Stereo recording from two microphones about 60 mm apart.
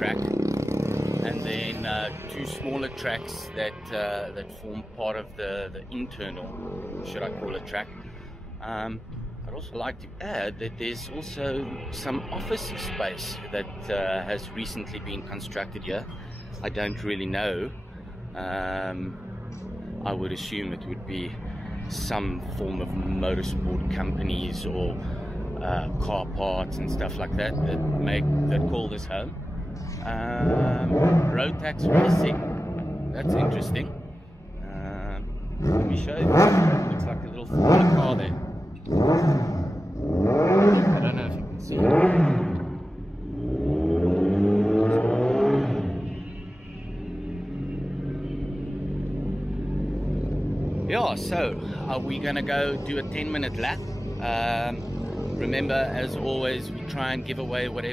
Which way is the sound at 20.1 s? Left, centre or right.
Centre.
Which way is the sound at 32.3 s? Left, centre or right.
Left.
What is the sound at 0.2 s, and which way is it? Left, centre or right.
Vehicle, right.